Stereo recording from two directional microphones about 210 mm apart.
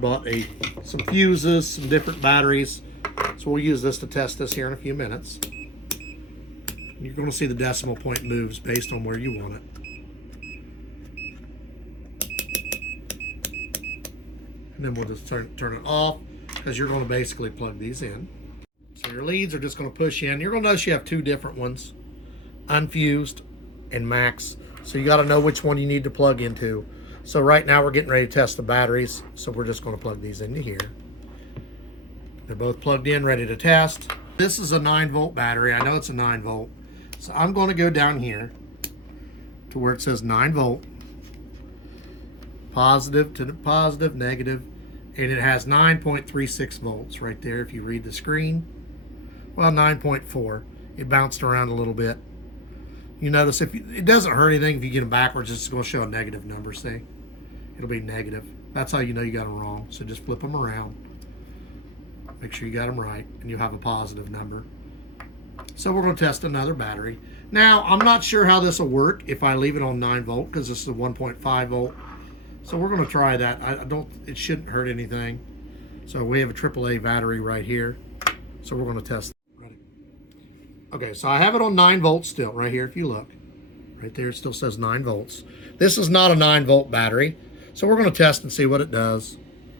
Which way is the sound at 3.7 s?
30° left (ahead or behind).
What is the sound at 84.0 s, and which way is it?
Speech, 45° left (ahead or behind).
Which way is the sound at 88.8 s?
70° left (ahead or behind).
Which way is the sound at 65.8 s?
50° left (ahead or behind).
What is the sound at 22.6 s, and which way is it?
A man's voice, 60° left (ahead or behind).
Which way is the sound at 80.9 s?
30° left (ahead or behind).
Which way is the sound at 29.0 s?
65° left (ahead or behind).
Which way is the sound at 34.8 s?
60° left (ahead or behind).